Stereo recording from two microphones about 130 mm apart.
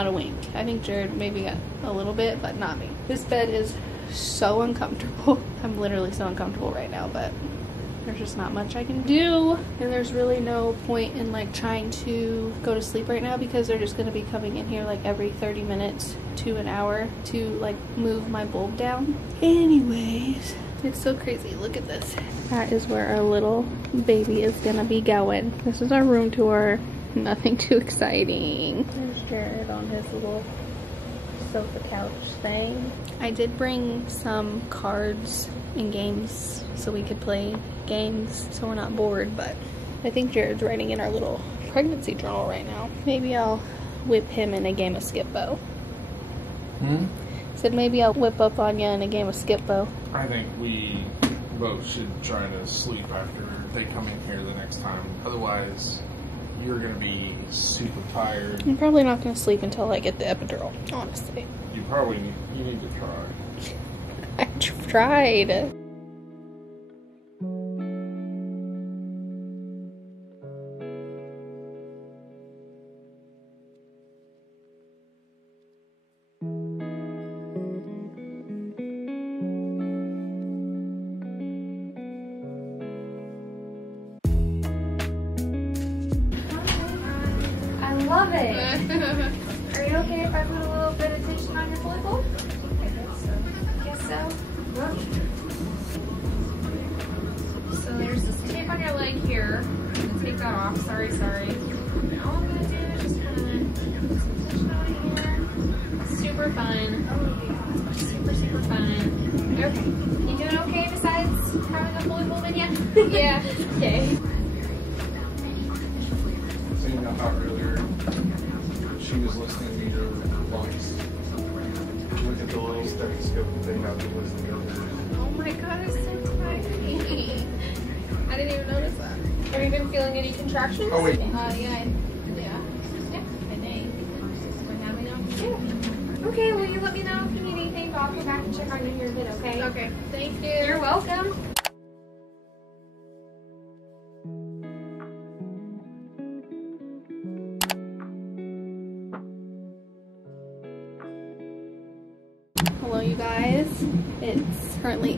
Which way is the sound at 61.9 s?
40° right (ahead or behind).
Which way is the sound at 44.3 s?
10° right (ahead or behind).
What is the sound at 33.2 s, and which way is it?
A woman's voice, 10° right (ahead or behind).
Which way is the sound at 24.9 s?
10° right (ahead or behind).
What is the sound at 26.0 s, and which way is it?
A woman's voice, 10° left (ahead or behind).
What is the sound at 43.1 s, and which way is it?
A woman's voice, 5° left (ahead or behind).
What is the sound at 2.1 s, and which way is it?
A woman's voice, 5° right (ahead or behind).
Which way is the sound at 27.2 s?
10° right (ahead or behind).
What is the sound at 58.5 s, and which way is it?
A woman's voice, 5° right (ahead or behind).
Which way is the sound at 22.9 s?
15° right (ahead or behind).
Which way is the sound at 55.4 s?
30° right (ahead or behind).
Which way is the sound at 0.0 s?
10° right (ahead or behind).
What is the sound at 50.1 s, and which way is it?
A man's voice, 35° right (ahead or behind).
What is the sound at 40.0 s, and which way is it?
A woman's voice, 10° right (ahead or behind).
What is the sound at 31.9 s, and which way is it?
A woman's voice, 25° left (ahead or behind).